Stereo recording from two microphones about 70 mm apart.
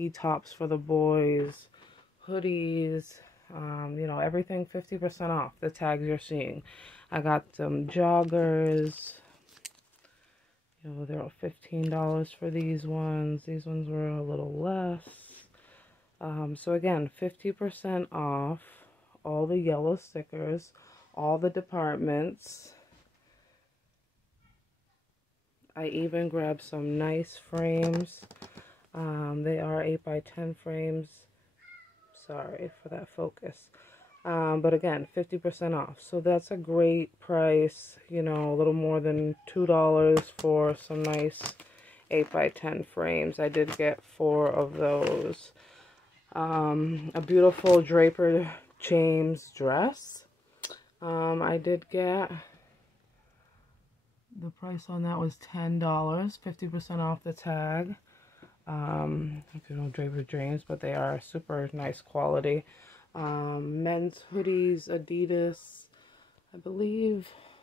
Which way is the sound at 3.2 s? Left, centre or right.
Left.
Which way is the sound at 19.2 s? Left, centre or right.
Left.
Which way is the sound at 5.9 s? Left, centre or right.
Left.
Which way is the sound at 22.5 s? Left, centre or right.
Left.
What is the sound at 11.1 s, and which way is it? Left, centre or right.
Speech, centre.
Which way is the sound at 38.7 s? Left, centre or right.
Left.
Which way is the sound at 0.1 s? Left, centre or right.
Left.